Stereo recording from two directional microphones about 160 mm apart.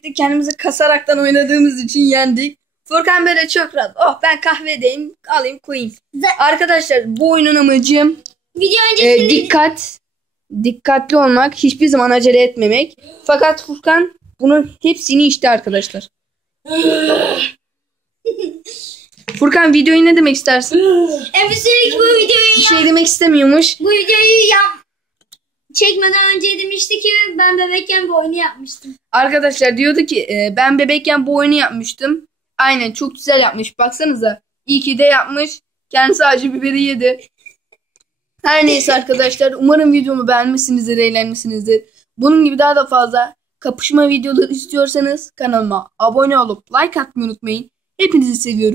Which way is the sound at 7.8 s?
35° right (ahead or behind).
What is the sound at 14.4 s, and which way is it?
A woman's voice, 10° right (ahead or behind).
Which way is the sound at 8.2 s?
45° right (ahead or behind).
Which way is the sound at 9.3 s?
10° right (ahead or behind).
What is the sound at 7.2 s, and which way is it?
Speech, 45° right (ahead or behind).